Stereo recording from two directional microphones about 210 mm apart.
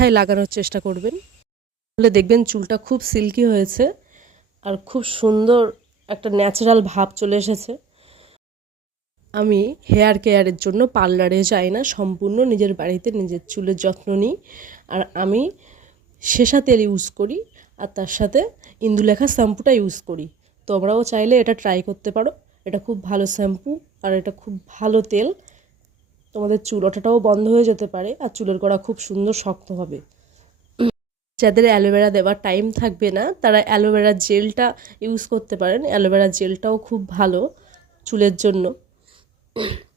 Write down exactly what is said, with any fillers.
লাগানোর চেষ্টা করবেন, তাহলে দেখবেন চুলটা খুব সিল্কি হয়েছে আর খুব সুন্দর একটা ন্যাচারাল ভাব চলে এসেছে। আমি হেয়ার কেয়ারের জন্য পার্লারে যাই না, সম্পূর্ণ নিজের বাড়িতে নিজের চুলের যত্ন নিই। আর আমি সেসা তেল ইউজ করি আর তার সাথে ইন্দুলেখা শ্যাম্পুটা ইউজ করি। তোমরাও চাইলে এটা ট্রাই করতে পারো। এটা খুব ভালো শ্যাম্পু আর এটা খুব ভালো তেল। তোমাদের চুল ওঠাটাও বন্ধ হয়ে যেতে পারে আর চুলের গোড়া খুব সুন্দর শক্ত হবে। যাদের অ্যালোভেরা দেওয়ার টাইম থাকবে না তারা অ্যালোভেরা জেলটা ইউজ করতে পারেন। অ্যালোভেরা জেলটাও খুব ভালো চুলের জন্য।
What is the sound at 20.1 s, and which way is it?
A woman's voice, 40° right (ahead or behind).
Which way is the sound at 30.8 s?
25° right (ahead or behind).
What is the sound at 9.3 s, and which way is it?
A woman's voice, 45° right (ahead or behind).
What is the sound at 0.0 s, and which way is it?
Speech, 50° right (ahead or behind).